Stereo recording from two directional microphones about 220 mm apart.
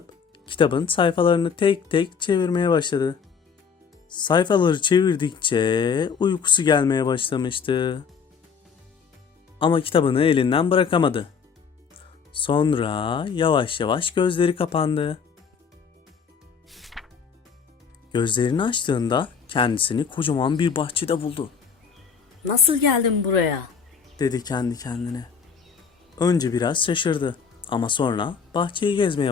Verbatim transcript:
kitabın sayfalarını tek tek çevirmeye başladı. Sayfaları çevirdikçe uykusu gelmeye başlamıştı. Ama kitabını elinden bırakamadı. Sonra yavaş yavaş gözleri kapandı. Gözlerini açtığında kendisini kocaman bir bahçede buldu. "Nasıl geldin buraya?" dedi kendi kendine. Önce biraz şaşırdı ama sonra bahçeyi gezmeye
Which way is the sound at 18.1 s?
20° left (ahead or behind).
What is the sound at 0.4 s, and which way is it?
Speech, 20° left (ahead or behind).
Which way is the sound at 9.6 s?
25° left (ahead or behind).